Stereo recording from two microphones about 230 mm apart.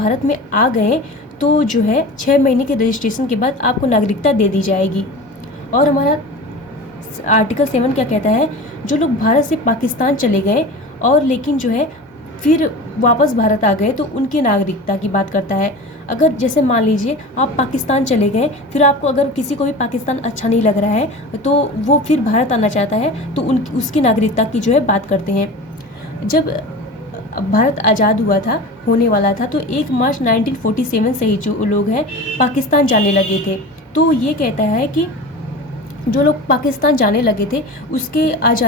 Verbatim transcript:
भारत में आ गए तो जो है छः महीने के रजिस्ट्रेशन के बाद आपको नागरिकता दे दी जाएगी। और हमारा आर्टिकल सेवन क्या कहता है, जो लोग भारत से पाकिस्तान चले गए और लेकिन जो है फिर वापस भारत आ गए तो उनकी नागरिकता की बात करता है। अगर जैसे मान लीजिए आप पाकिस्तान चले गए, फिर आपको अगर किसी को भी पाकिस्तान अच्छा नहीं लग रहा है तो वो फिर भारत आना चाहता है तो उनकी उसकी नागरिकता की जो है बात करते हैं। जब भारत आज़ाद हुआ था, होने वाला था, तो एक मार्च नाइनटीन फोर्टी सेवन से ही जो लोग हैं पाकिस्तान जाने लगे थे। तो ये कहता है कि जो लोग पाकिस्तान जाने लगे थे उसके आज़ादी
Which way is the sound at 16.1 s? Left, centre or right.
Left.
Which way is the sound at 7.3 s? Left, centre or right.
Left.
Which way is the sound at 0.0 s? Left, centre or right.
Left.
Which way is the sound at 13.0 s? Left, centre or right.
Left.